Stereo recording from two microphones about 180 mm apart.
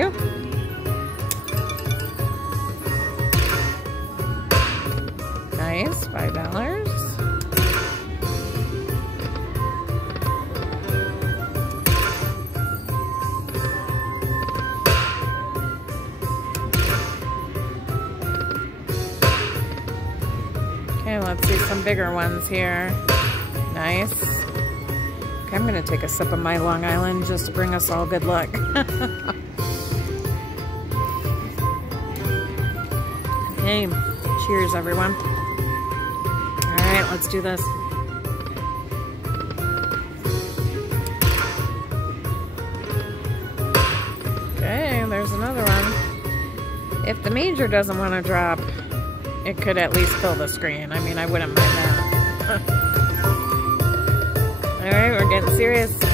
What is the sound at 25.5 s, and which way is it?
Speech, 15° left (ahead or behind).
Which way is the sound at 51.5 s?
15° left (ahead or behind).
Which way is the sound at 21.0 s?
Centre (ahead or behind).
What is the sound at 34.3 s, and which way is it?
Speech, 10° left (ahead or behind).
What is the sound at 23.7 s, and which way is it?
Speech, centre (ahead or behind).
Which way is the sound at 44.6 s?
5° left (ahead or behind).